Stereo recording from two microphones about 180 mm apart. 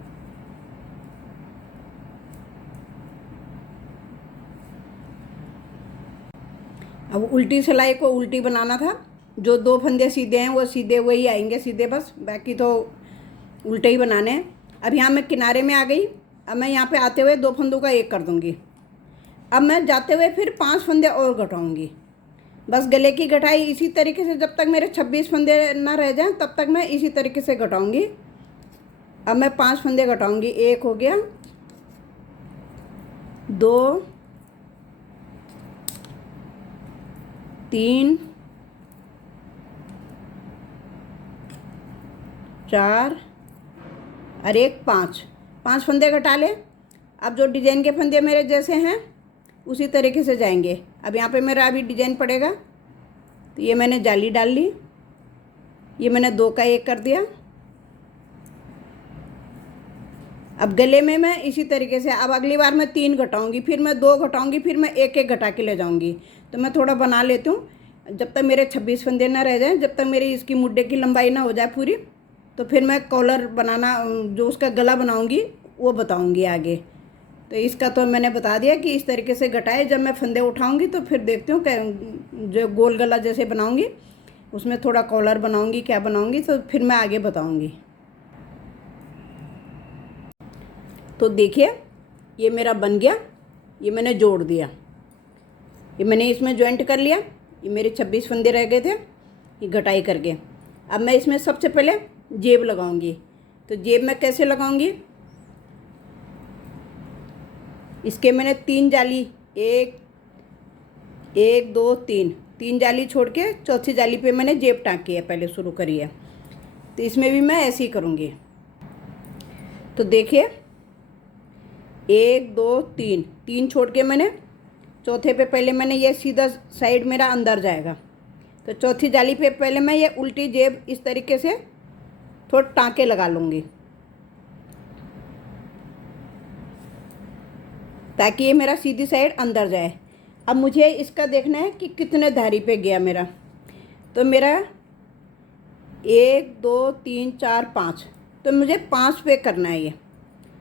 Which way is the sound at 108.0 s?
35° left (ahead or behind).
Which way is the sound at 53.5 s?
30° left (ahead or behind).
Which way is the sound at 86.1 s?
30° left (ahead or behind).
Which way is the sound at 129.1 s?
30° left (ahead or behind).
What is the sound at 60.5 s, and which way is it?
A woman's voice, 35° left (ahead or behind).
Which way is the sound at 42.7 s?
35° left (ahead or behind).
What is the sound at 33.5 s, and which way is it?
Speech, 30° left (ahead or behind).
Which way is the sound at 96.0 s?
30° left (ahead or behind).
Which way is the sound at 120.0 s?
30° left (ahead or behind).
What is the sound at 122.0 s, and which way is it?
A woman's voice, 35° left (ahead or behind).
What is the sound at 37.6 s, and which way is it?
Speech, 30° left (ahead or behind).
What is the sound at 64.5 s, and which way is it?
A woman's voice, 35° left (ahead or behind).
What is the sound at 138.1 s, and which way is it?
A woman's voice, 30° left (ahead or behind).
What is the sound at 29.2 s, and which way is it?
A woman's voice, 30° left (ahead or behind).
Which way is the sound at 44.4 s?
30° left (ahead or behind).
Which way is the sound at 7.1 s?
30° left (ahead or behind).